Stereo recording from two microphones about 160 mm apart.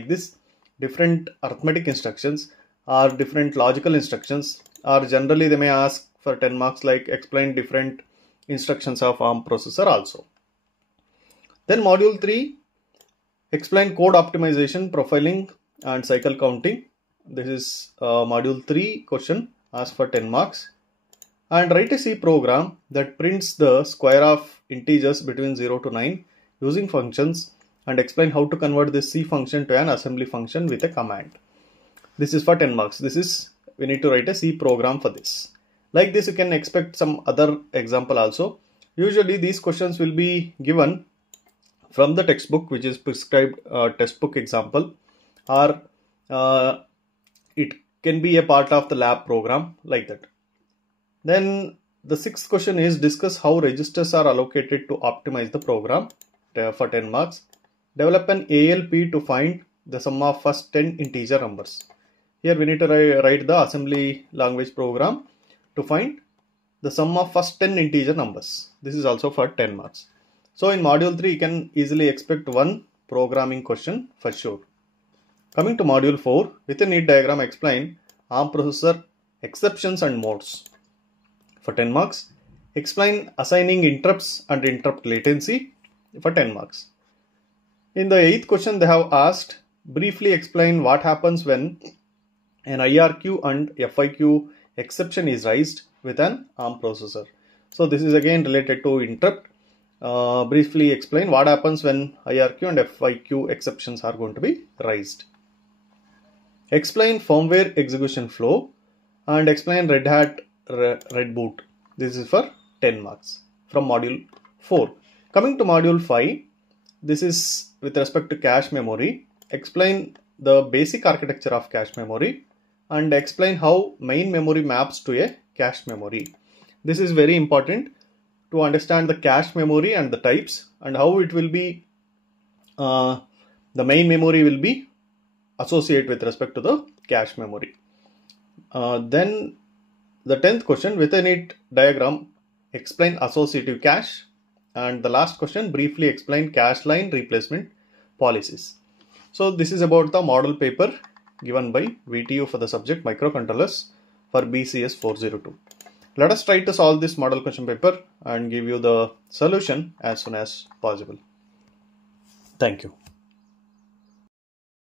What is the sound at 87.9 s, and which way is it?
Speech, 25° left (ahead or behind).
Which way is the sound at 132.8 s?
20° left (ahead or behind).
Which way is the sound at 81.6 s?
25° left (ahead or behind).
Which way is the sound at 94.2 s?
25° left (ahead or behind).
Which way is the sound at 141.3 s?
20° left (ahead or behind).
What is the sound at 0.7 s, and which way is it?
Speech, 25° left (ahead or behind).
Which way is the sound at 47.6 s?
25° left (ahead or behind).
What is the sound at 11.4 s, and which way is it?
Speech, 25° left (ahead or behind).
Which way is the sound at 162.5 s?
35° left (ahead or behind).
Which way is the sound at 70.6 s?
20° left (ahead or behind).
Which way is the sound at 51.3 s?
20° left (ahead or behind).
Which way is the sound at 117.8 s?
25° left (ahead or behind).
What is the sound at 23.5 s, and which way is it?
Speech, 25° left (ahead or behind).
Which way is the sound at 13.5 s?
25° left (ahead or behind).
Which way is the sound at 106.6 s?
25° left (ahead or behind).